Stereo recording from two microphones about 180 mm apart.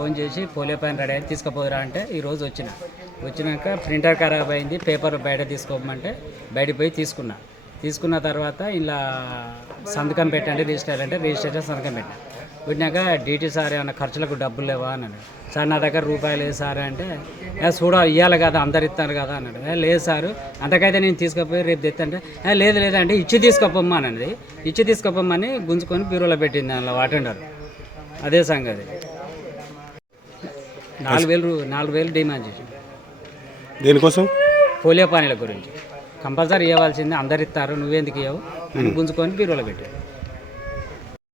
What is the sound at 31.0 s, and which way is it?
A man's voice, 15° left (ahead or behind).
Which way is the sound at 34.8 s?
15° left (ahead or behind).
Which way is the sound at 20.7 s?
15° left (ahead or behind).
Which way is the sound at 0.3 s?
15° left (ahead or behind).